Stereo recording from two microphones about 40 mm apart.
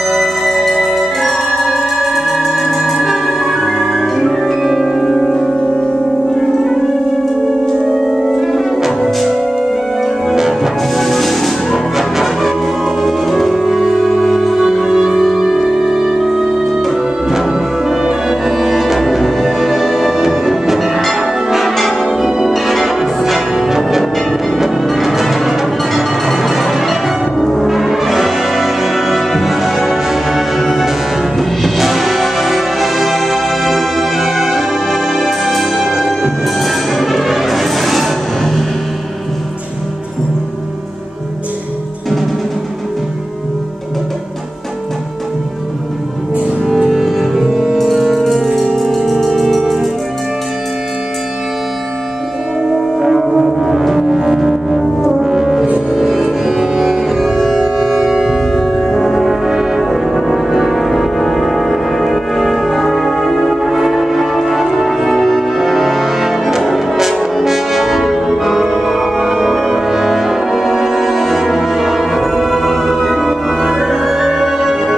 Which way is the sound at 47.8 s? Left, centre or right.
Centre.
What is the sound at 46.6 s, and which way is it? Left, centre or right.
Music, centre.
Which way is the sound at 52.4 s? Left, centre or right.
Centre.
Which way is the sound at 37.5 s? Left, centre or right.
Centre.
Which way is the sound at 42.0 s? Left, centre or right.
Centre.